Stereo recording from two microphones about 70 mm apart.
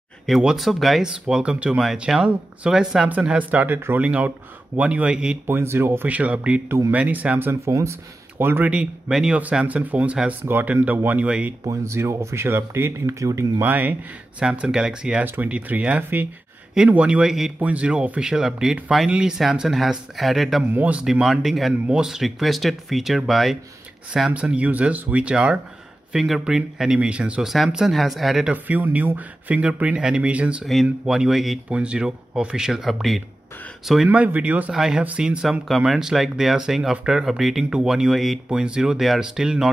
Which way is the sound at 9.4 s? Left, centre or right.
Centre.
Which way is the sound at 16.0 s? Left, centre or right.
Right.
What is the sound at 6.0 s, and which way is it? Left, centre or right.
Speech, right.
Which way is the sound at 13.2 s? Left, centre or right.
Right.